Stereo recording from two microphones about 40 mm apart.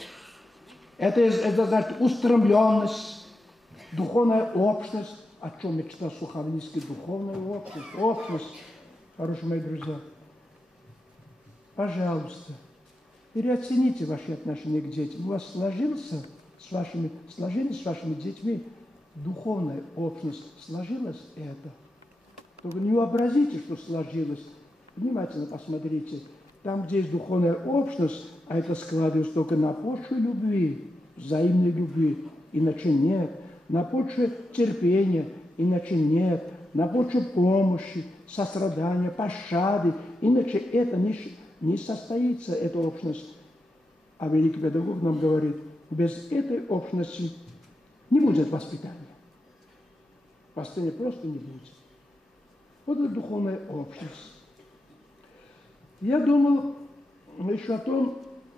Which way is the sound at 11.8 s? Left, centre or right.
Centre.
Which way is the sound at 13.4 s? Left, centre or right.
Left.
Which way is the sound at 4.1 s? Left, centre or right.
Left.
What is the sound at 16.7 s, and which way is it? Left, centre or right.
A man's voice, left.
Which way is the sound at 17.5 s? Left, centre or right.
Centre.